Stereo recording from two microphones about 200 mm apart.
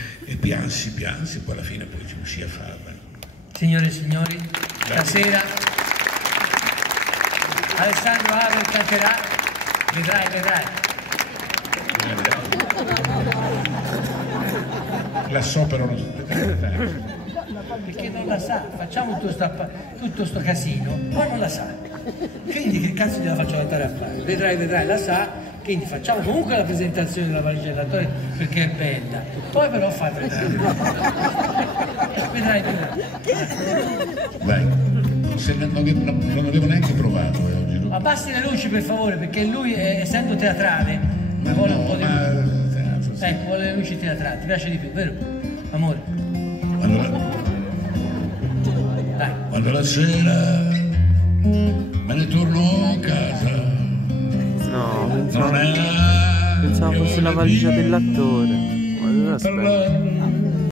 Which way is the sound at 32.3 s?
45° left (ahead or behind).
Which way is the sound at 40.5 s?
40° left (ahead or behind).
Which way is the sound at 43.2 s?
40° left (ahead or behind).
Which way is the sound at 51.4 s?
40° left (ahead or behind).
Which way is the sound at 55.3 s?
40° left (ahead or behind).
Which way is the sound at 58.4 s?
40° left (ahead or behind).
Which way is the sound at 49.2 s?
40° left (ahead or behind).